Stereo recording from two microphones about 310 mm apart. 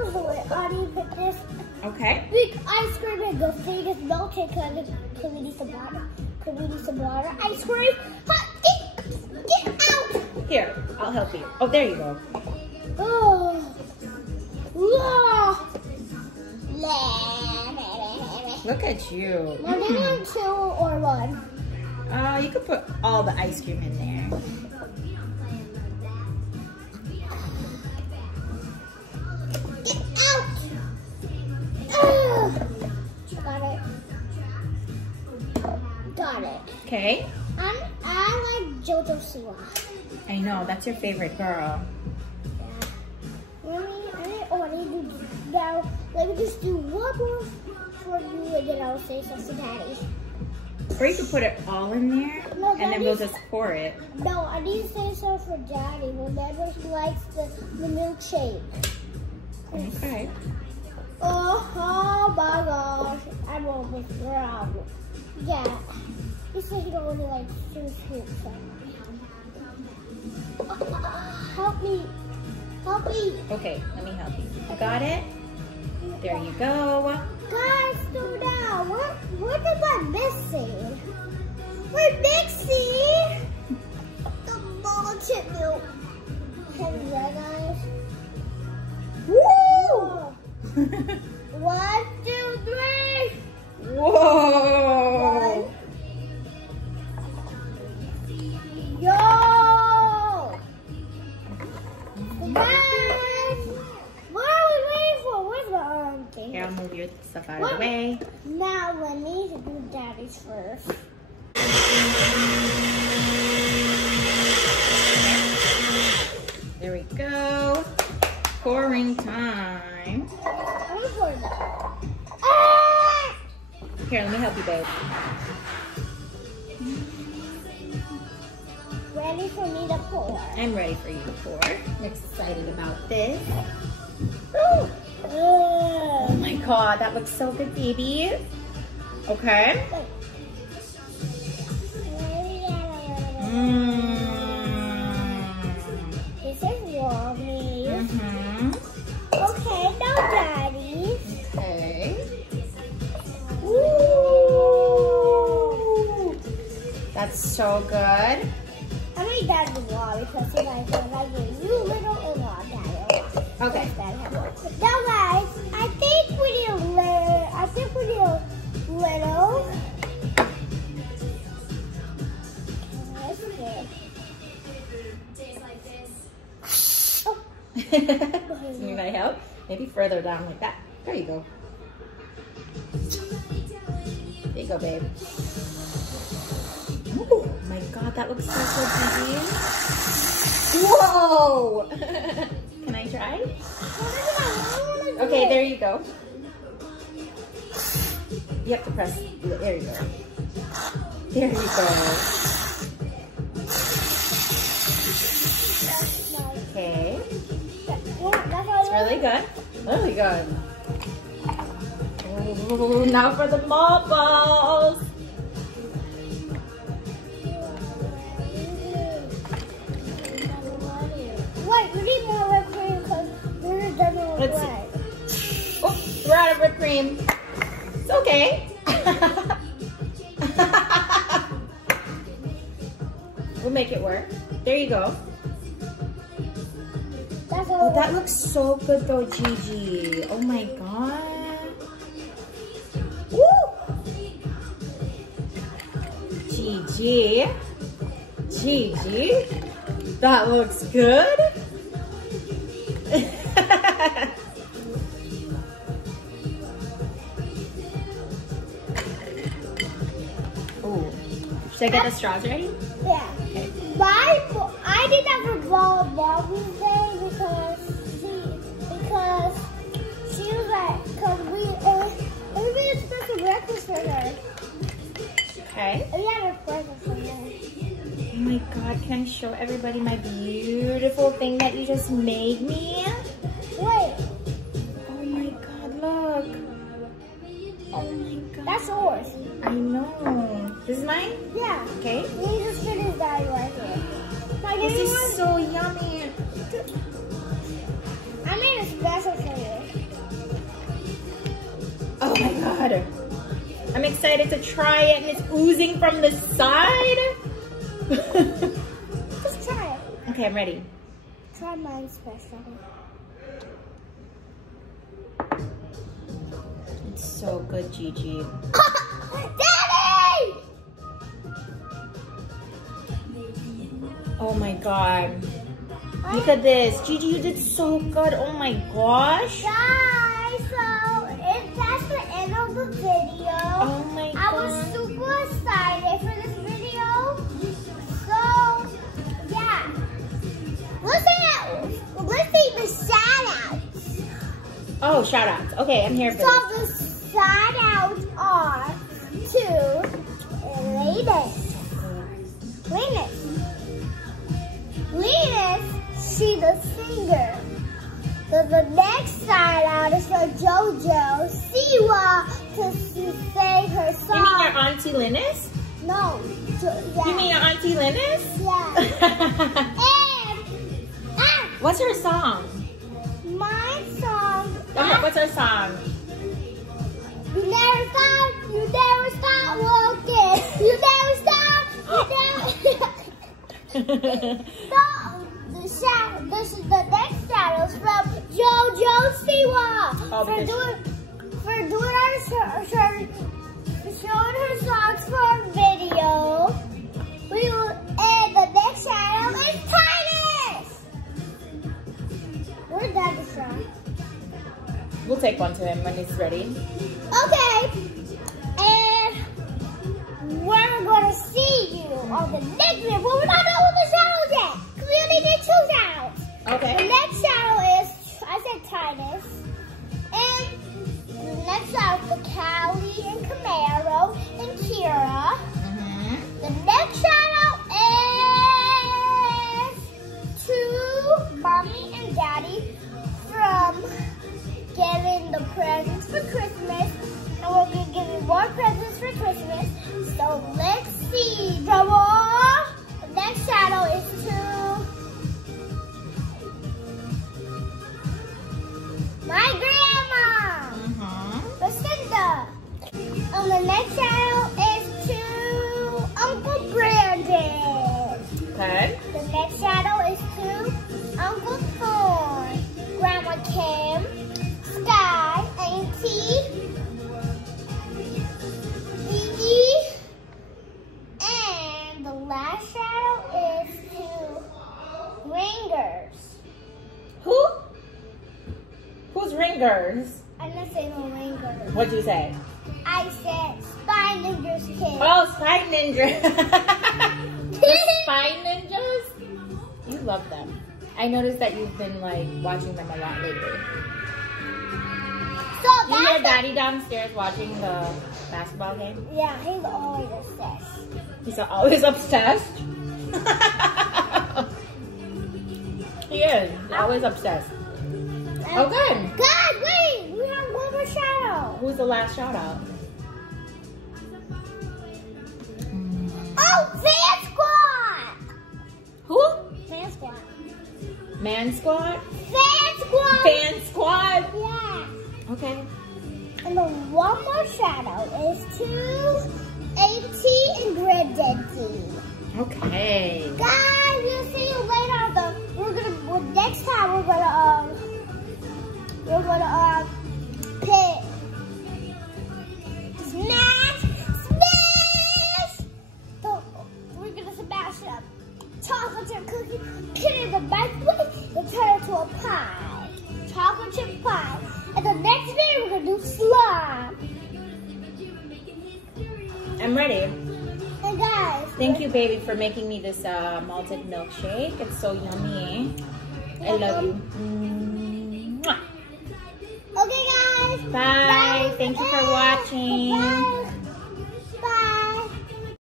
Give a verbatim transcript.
On even this. Okay. Big ice cream and the thing is melted. Can, can we need some water? Can we need some water? Ice cream? Get, get out! Here, I'll help you. Oh, there you go. Oh. Look at you. One mm. and two or one? Uh, you could put all the ice cream in there. Get out! Uh, got it. Got it. Okay. I'm, I like Jojo Siwa. I know, that's your favorite girl. Yeah. Mommy, I already do now. Let me just do one more for you and then I'll say something to Daddy. Or you can put it all in there no, and Daddy's, then we'll just pour it. No, I need to say something for Daddy. Remember, he likes the, the milkshake. Okay. Oh, oh my gosh. I'm almost around. Yeah. He said he only likes fruit fruits. Uh, uh, help me. Help me. Okay, let me help you. You got it? There you go. Guys, slow down. What, what am I missing? We're mixing the malted milk. Have you read, guys? Woo! One, two, three. Whoa! One. Yo! Guys! What are we waiting for? Where's the arm thing? Here, I'll move your stuff out what? of the way. Now, let me do Daddy's first. There we go. Pouring time. I'm gonna pour that. Ah! Here, let me help you, babe. Ready for me to pour? I'm ready for you to pour. I'm excited about this. Ooh. Oh my God, that looks so good, baby. Okay. Mmm. This is yummy. Mm-hmm. Okay, now Daddy. Okay. Ooh. That's so good. I made Daddy a lot because he likes it. I gave you a little and not Daddy a lot. Okay. Now guys, I think we need a little, I think we need a little. Oh. Need my help? Maybe further down like that. There you go. There you go, babe. Oh my God, that looks so good, baby. Whoa! Can I try? Okay, there you go. You have to press. There you go. There you go. Okay. It's really good. Really good. Ooh, now for the mop balls. Wait, we need more whipped cream because we're done with Let's see. Oh, we're out of whipped cream. It's okay. We'll make it work. There you go. That's oh, that looks so good though, Gigi. Oh my God. Woo! Gigi. Gigi. That looks good. Oh. Should I get the straws ready? Yeah. Okay. My, I didn't have a ball Barbie day because she, because she was like, because we, it was, it was a special breakfast for her. Okay. We had a breakfast for her. Oh my God, can I show everybody my beautiful thing that you just made me? Wait. Oh my God, look. Oh my God. That's yours. I know. This is mine? Yeah. Okay. We just finished that right here. Now, this is want... so yummy. I made a special for you. Oh my God. I'm excited to try it and it's oozing from the side. Just try it. Okay, I'm ready. Try mine special. It's so good, Gigi. Daddy! Oh my God. Look at this. Gigi, you did so good. Oh my gosh. Guys, so if that's the end of the video. Oh my God. I was super excited for this video. So, yeah. Listen, let's see the shout outs. Oh, shout outs. Okay, I'm here for so this. So the shout outs are to Linus. Linus. Linus. She's a singer. So the next shout out is for JoJo Siwa to sing her song. You mean your Auntie Linus? No. Yeah. You mean your Auntie Linus? Yeah. And ah, what's her song? My song. Ah, what's her song? You never stop. You never stop walking. You never stop. You never. No. Shout, this is the next shout out from JoJo Siwa oh, for doing for doing our for showing her songs for our video. We will, and the next shout out is Titus. Where's Daddy from? We'll take one to him when he's ready. Okay, and we're gonna see you on the next video. But we're not done with the shout out yet. We only did two shout-outs. Okay. The next shout-out is, I said Titus. And the next shout-out is for Callie and Camaro and Kira. Mm-hmm. The next shout-out is to Mommy and Daddy from getting the presents for Christmas. And we're going to give you more presents for Christmas. So let's see. Come on. The next shout-out is to my grandma, mm-hmm. Lucinda. And the next shout is to Uncle Brandon. Okay. The next shout is to Uncle Thorn, Grandma Kim, Sky, Auntie, Gigi, and the last shout is to Ringers. Who? Who's Ringers? I didn't say no Ringers. What'd you say? I said Spy Ninjas kids. Oh, Spy Ninjas. The Spy Ninjas? You love them. I noticed that you've been like watching them a lot lately. So you hear Daddy downstairs watching the basketball game? Yeah, he's always obsessed. He's always obsessed? He is. He's always obsessed. Oh, good. God, wait. We have one more shout out. Who's the last shout out? Oh, Fan Squad. Who? Fan Squad. Man Squad? Fan Squad. Fan Squad? Yeah. Okay. And the one more shout out is to A T and Granddaddy. Okay. Guys, we'll see you later. The, we're gonna, well, next time we're gonna, um, We're gonna uh, pick smash, smash. So we're gonna smash up chocolate chip cookie, put it in the microwave, and turn it into a pie. Chocolate chip pie. And the next day we're gonna do slime. I'm ready. And guys, thank you, baby, for making me this uh, malted milkshake. It's so yummy. I love you. Mwah. Okay, guys. Bye. Bye. Thank you for watching. Bye.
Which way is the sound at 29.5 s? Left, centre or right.
Centre.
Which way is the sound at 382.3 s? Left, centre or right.
Centre.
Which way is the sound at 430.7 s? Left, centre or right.
Centre.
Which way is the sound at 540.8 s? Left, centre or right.
Centre.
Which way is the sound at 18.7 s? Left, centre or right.
Centre.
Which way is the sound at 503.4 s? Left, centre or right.
Centre.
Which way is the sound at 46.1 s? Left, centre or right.
Centre.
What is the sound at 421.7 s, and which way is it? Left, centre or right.
Music, centre.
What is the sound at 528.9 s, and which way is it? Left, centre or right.
Music, centre.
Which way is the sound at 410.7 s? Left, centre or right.
Centre.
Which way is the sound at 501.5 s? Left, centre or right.
Centre.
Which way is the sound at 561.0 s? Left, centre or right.
Centre.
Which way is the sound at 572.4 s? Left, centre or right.
Centre.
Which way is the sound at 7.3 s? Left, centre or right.
Centre.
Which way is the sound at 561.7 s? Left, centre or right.
Centre.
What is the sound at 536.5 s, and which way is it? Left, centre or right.
Children playing, centre.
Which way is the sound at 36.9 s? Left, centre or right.
Centre.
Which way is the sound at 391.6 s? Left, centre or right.
Centre.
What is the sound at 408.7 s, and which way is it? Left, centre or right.
Child singing, centre.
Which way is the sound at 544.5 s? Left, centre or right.
Centre.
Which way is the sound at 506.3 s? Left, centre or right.
Centre.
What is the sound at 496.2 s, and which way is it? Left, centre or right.
A child's voice, centre.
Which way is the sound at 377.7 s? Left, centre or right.
Centre.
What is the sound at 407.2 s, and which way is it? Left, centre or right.
A child's voice, centre.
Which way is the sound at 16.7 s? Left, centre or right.
Centre.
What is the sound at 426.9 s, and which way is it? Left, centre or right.
Child singing, centre.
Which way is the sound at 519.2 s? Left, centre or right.
Centre.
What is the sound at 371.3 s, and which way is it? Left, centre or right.
Music, centre.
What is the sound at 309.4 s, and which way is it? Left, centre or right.
Music, centre.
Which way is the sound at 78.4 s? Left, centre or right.
Centre.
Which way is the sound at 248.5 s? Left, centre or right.
Centre.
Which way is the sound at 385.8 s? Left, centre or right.
Centre.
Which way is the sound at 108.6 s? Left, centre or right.
Centre.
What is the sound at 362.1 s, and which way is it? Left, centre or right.
Music, centre.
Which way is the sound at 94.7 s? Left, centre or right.
Centre.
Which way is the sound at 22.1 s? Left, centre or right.
Centre.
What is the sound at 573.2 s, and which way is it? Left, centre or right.
A child's voice, centre.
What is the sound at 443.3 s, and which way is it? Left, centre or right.
Music, centre.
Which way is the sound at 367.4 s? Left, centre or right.
Centre.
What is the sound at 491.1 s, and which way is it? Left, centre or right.
Speech, centre.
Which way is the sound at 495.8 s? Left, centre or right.
Centre.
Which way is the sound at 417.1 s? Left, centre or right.
Centre.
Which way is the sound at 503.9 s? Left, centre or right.
Centre.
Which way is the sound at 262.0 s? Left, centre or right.
Centre.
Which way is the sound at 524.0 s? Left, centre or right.
Centre.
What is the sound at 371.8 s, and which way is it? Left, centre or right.
A woman's voice, centre.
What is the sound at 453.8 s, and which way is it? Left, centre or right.
Children playing, centre.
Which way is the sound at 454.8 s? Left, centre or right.
Centre.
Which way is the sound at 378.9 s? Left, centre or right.
Centre.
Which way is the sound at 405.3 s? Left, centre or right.
Centre.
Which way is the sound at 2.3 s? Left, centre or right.
Centre.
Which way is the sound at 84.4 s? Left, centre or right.
Centre.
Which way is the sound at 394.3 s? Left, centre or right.
Centre.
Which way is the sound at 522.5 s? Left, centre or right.
Centre.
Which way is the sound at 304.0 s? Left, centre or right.
Centre.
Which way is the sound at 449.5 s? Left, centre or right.
Centre.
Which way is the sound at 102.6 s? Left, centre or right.
Centre.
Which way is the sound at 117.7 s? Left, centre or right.
Centre.